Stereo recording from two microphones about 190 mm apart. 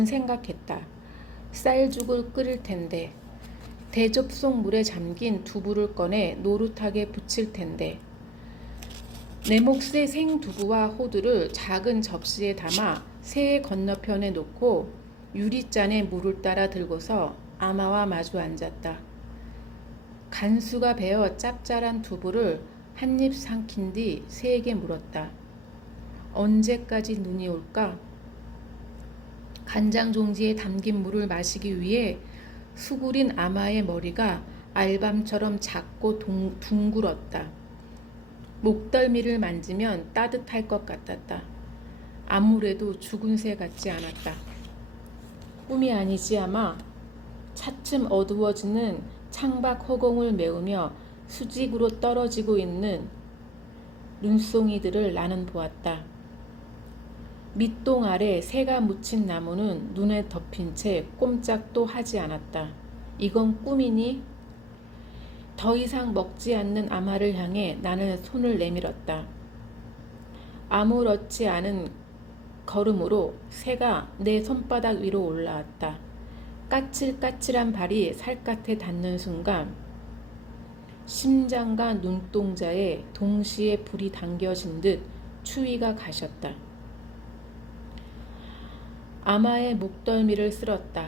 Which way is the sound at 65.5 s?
35° right (ahead or behind).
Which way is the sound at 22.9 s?
40° right (ahead or behind).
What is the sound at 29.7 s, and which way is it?
A woman's voice, 40° right (ahead or behind).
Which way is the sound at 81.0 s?
35° right (ahead or behind).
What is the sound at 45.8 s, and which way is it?
Speech, 30° right (ahead or behind).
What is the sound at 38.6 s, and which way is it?
A woman's voice, 40° right (ahead or behind).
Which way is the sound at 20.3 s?
40° right (ahead or behind).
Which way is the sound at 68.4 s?
35° right (ahead or behind).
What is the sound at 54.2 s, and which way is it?
Speech, 30° right (ahead or behind).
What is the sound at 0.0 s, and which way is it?
Speech, 40° right (ahead or behind).